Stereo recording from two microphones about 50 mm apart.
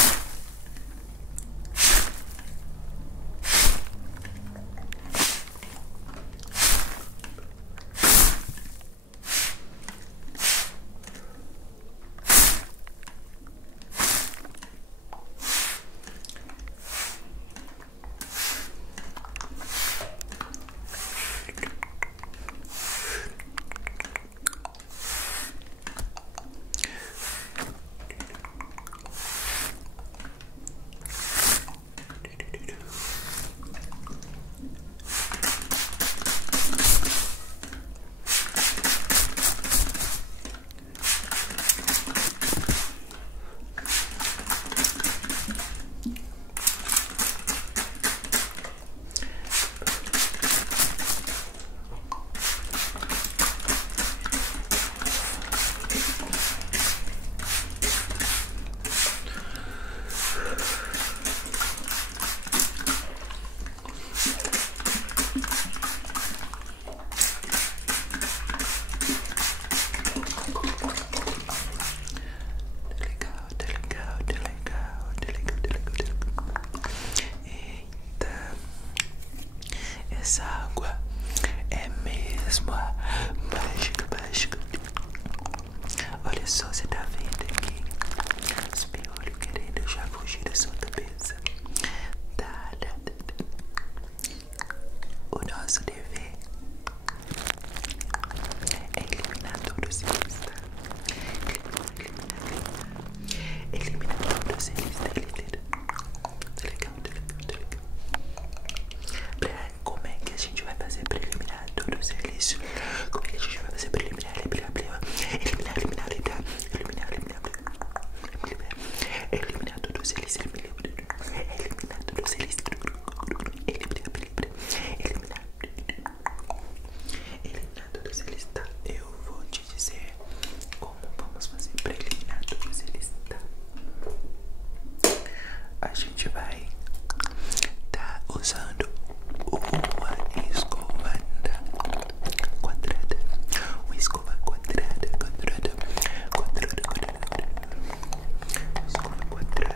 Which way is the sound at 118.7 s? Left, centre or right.
Left.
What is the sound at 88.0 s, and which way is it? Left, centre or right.
Crumpling, centre.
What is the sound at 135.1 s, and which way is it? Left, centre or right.
Whispering, left.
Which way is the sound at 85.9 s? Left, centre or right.
Centre.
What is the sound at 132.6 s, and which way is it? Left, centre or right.
Drip, left.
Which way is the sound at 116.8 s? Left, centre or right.
Right.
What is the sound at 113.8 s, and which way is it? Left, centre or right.
Whispering, centre.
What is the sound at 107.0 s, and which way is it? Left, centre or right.
Drip, right.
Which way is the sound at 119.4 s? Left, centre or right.
Left.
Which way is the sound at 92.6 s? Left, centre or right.
Left.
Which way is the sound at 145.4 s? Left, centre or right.
Right.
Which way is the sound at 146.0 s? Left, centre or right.
Right.